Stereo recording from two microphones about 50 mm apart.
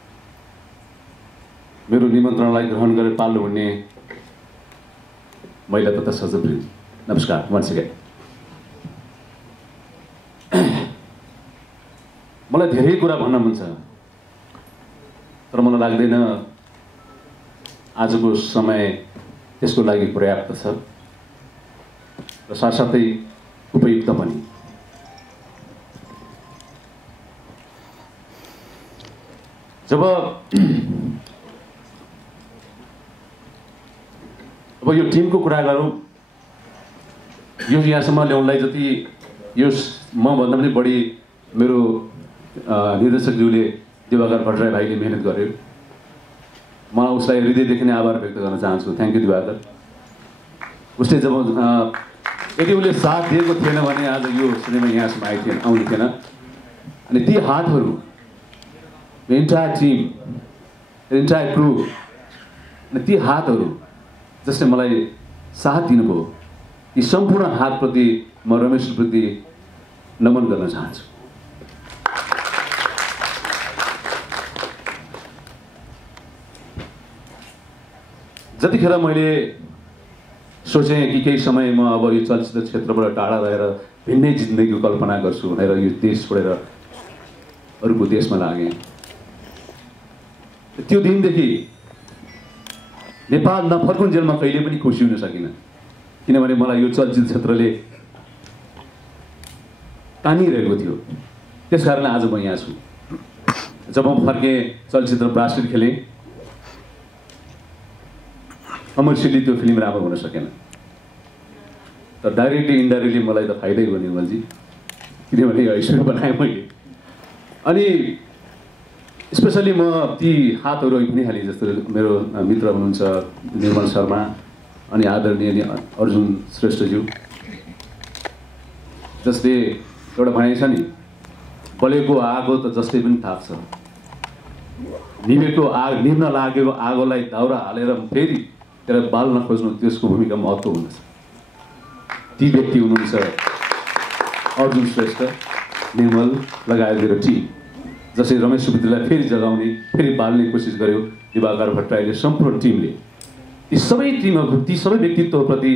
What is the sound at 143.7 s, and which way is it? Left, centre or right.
Applause, right.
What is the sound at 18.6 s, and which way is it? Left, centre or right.
A man's voice, right.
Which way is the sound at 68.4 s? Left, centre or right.
Right.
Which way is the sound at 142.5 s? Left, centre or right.
Right.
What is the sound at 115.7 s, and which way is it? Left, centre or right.
A man's voice, centre.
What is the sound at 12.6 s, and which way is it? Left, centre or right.
A man's voice, right.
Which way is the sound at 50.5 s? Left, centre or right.
Right.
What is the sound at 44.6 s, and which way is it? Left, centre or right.
Speech, right.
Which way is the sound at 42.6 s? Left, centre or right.
Right.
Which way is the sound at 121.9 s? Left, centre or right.
Right.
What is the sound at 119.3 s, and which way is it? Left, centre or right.
A man's voice, right.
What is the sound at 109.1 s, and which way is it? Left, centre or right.
Speech, right.